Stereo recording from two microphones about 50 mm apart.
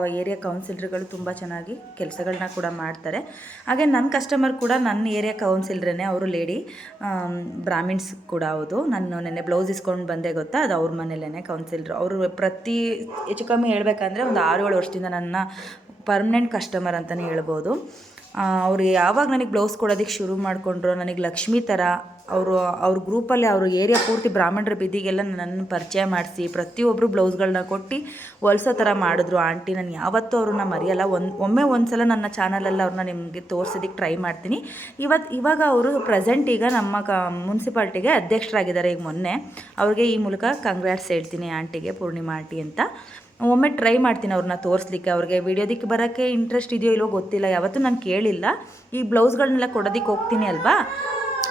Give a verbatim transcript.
Area ಕೌನ್ಸಿಲರ್ಗಳು ತುಂಬ ಚೆನ್ನಾಗಿ ಕೆಲಸಗಳನ್ನ ಕೂಡ ಮಾಡ್ತಾರೆ. ಹಾಗೆ ನನ್ನ ಕಸ್ಟಮರ್ ಕೂಡ ನನ್ನ ಏರಿಯಾ ಕೌನ್ಸಿಲರೇ, ಅವರು ಲೇಡಿ ಬ್ರಾಹ್ಮಿಣ್ಸ್ ಕೂಡ. ಹೌದು, ನಾನು ನೆನ್ನೆ ಬ್ಲೌಸ್ ಇಸ್ಕೊಂಡು ಬಂದೆ ಗೊತ್ತಾ, ಅದು ಅವ್ರ ಮನೇಲೇ ಕೌನ್ಸಿಲರು. ಅವರು ಪ್ರತಿ ಹೆಚ್ಚು ಕಮ್ಮಿ ಹೇಳ್ಬೇಕಂದ್ರೆ ಒಂದು ಆರು ಏಳು ವರ್ಷದಿಂದ ನನ್ನ ಪರ್ಮನೆಂಟ್ ಕಸ್ಟಮರ್ ಅಂತಲೇ ಹೇಳ್ಬೋದು. ಅವರು ಯಾವಾಗ ನನಗೆ ಬ್ಲೌಸ್ ಕೊಡೋದಕ್ಕೆ ಶುರು ಮಾಡಿಕೊಂಡ್ರು, ನನಗೆ ಲಕ್ಷ್ಮಿ ಥರ ಅವರು ಅವ್ರ ಗ್ರೂಪಲ್ಲಿ ಅವರು ಏರಿಯಾ ಪೂರ್ತಿ ಬ್ರಾಹ್ಮಣರ ಬಿದ್ದಿಗೆಲ್ಲ ನನ್ನ ಪರಿಚಯ ಮಾಡಿಸಿ ಪ್ರತಿಯೊಬ್ಬರು ಬ್ಲೌಸ್ಗಳನ್ನ ಕೊಟ್ಟು ಹೊಲ್ಸೋ ಥರ ಮಾಡಿದ್ರು ಆಂಟಿ. ನಾನು ಯಾವತ್ತೂ ಅವ್ರನ್ನ ಮರೆಯಲ್ಲ. ಒಂದು ಒಮ್ಮೆ ಒಂದು ಸಲ ನನ್ನ ಚಾನಲಲ್ಲಿ ಅವ್ರನ್ನ ನಿಮಗೆ ತೋರಿಸೋದಕ್ಕೆ ಟ್ರೈ ಮಾಡ್ತೀನಿ. ಇವತ್ತು ಇವಾಗ ಅವರು ಪ್ರೆಸೆಂಟ್ ಈಗ ನಮ್ಮ ಕ ಮುನ್ಸಿಪಾಲ್ಟಿಗೆ ಅಧ್ಯಕ್ಷರಾಗಿದ್ದಾರೆ. ಈಗ ಮೊನ್ನೆ ಅವ್ರಿಗೆ ಈ ಮೂಲಕ ಕಂಗ್ರ್ಯಾಟ್ಸ್ ಹೇಳ್ತೀನಿ ಆಂಟಿಗೆ, ಪೂರ್ಣಿಮಾ ಆಂಟಿ ಅಂತ. ಒಮ್ಮೆ ಟ್ರೈ ಮಾಡ್ತೀನಿ ಅವ್ರನ್ನ ತೋರಿಸ್ಲಿಕ್ಕೆ. ಅವ್ರಿಗೆ ವಿಡಿಯೋದಕ್ಕೆ ಬರೋಕ್ಕೆ ಇಂಟ್ರೆಸ್ಟ್ ಇದೆಯೋ ಇಲ್ಲವೋ ಗೊತ್ತಿಲ್ಲ, ಯಾವತ್ತೂ ನಾನು ಕೇಳಿಲ್ಲ. ಈ ಬ್ಲೌಸ್ಗಳನ್ನೆಲ್ಲ ಕೊಡೋದಕ್ಕೆ ಹೋಗ್ತೀನಿ ಅಲ್ವಾ,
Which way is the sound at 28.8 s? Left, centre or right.
Centre.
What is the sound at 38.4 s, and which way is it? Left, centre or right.
A woman's voice, centre.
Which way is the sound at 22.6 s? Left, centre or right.
Centre.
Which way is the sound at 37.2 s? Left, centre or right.
Left.